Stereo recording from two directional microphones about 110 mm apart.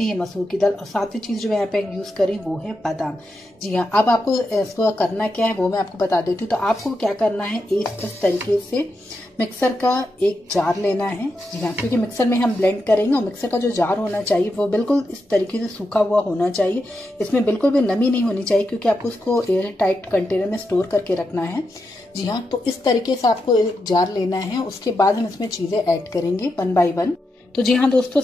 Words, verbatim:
ये मसूर की दाल। और सातवीं चीज जो मैं यहाँ पे यूज करी वो है बादाम। जी हाँ, अब आपको इसको करना क्या है वो मैं आपको बता देती हूँ। तो आपको क्या करना है, एक इस तरीके से मिक्सर का एक जार लेना है। जी हाँ, क्योंकि मिक्सर में हम ब्लेंड करेंगे और मिक्सर का जो जार होना चाहिए वो बिल्कुल इस तरीके से सूखा हुआ होना चाहिए। इसमें बिल्कुल भी नमी नहीं होनी चाहिए क्योंकि आपको उसको एयर टाइट कंटेनर में स्टोर करके रखना है। जी हाँ, तो इस तरीके से आपको एक जार लेना है। उसके बाद हम इसमें चीजें ऐड करेंगे वन बाय वन। तो जी हाँ दोस्तों,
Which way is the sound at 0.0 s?
Centre (ahead or behind).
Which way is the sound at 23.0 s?
40° left (ahead or behind).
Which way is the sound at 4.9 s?
10° left (ahead or behind).